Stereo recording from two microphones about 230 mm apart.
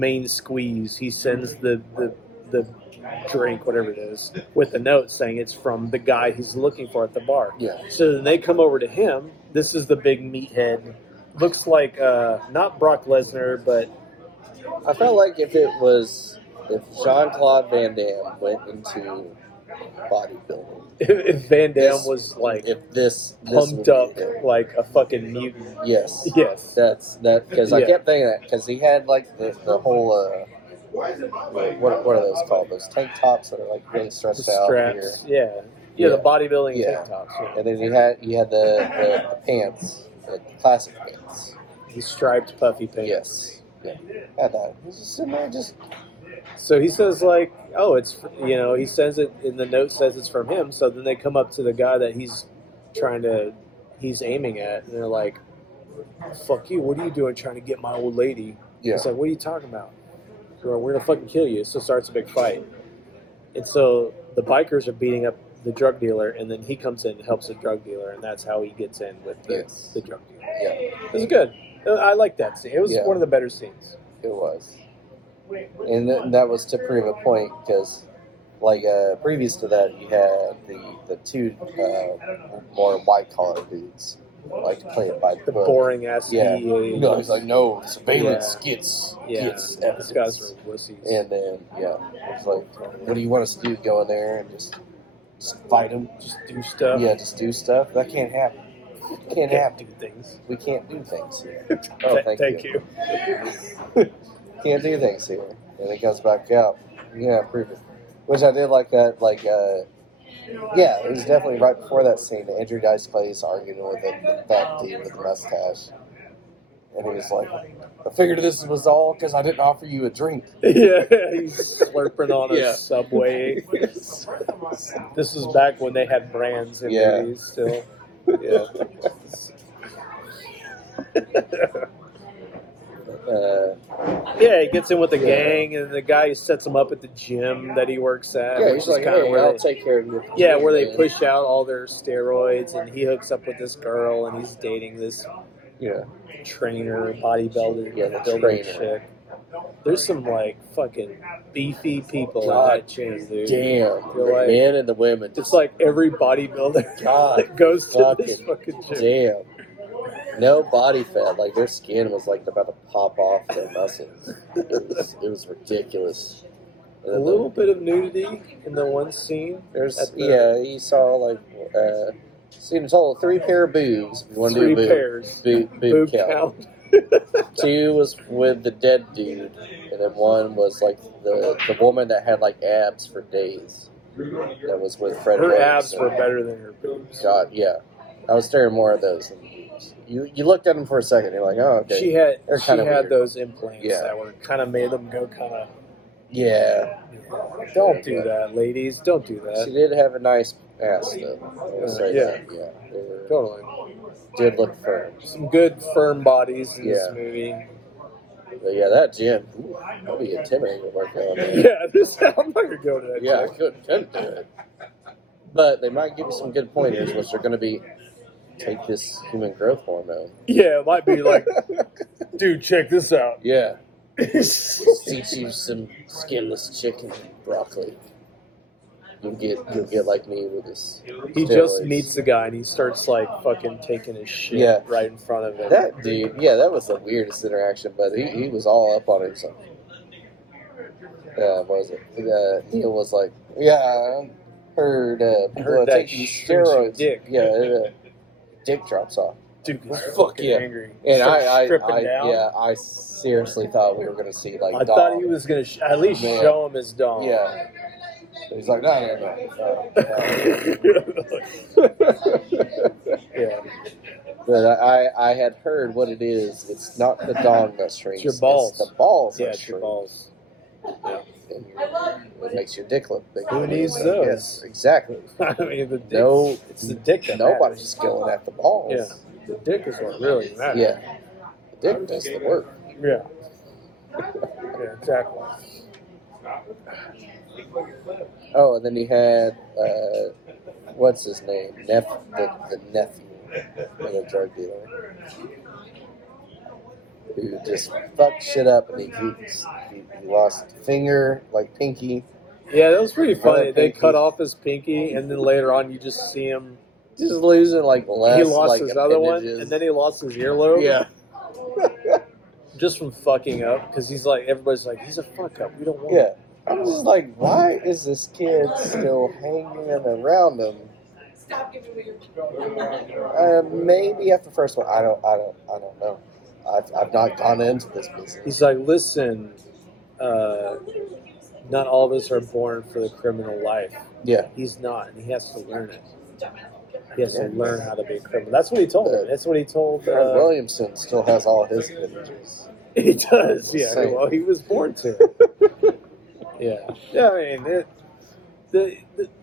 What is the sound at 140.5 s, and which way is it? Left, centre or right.
Speech, centre.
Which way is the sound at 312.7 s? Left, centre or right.
Centre.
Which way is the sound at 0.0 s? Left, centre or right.
Centre.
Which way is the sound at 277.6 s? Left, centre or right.
Right.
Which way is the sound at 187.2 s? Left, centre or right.
Right.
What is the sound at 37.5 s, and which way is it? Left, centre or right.
Speech, right.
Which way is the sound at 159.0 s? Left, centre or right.
Right.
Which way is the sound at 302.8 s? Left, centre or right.
Centre.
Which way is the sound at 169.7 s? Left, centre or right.
Right.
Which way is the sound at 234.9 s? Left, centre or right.
Centre.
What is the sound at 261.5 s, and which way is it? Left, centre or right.
Speech, right.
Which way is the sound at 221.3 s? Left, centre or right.
Centre.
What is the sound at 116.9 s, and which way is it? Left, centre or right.
Speech, right.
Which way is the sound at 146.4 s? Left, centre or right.
Centre.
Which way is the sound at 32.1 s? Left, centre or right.
Right.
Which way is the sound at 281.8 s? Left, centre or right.
Centre.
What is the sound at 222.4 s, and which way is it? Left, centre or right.
A man's voice, centre.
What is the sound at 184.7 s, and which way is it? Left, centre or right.
Speech, centre.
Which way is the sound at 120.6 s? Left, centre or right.
Centre.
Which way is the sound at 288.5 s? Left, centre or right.
Right.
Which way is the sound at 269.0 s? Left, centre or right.
Centre.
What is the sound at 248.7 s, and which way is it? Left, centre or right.
Speech, right.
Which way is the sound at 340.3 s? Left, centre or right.
Right.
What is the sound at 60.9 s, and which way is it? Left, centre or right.
Speech, centre.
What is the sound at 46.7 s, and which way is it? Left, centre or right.
Speech, centre.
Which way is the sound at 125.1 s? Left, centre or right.
Centre.